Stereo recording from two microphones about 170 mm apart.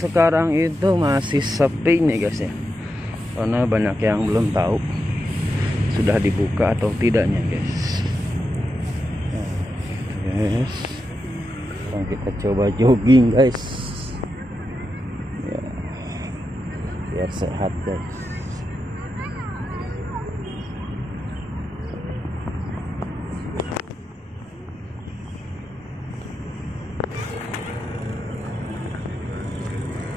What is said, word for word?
Sekarang itu masih sepi nih guys ya, karena banyak yang belum tahu sudah dibuka atau tidaknya guys. Nah, guys, sekarang kita coba jogging guys ya, biar sehat guys.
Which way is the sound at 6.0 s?
15° right (ahead or behind).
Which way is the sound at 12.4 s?
20° right (ahead or behind).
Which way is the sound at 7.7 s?
20° right (ahead or behind).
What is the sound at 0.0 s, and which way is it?
Speech, 15° right (ahead or behind).